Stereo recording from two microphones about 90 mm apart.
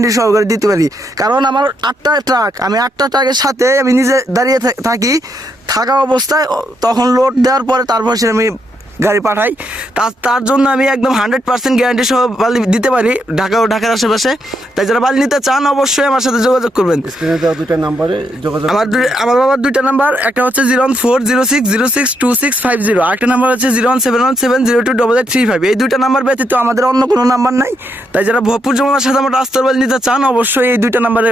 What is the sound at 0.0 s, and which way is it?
Speech, 35° right (ahead or behind).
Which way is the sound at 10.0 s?
10° right (ahead or behind).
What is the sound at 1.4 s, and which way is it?
Speech, 55° right (ahead or behind).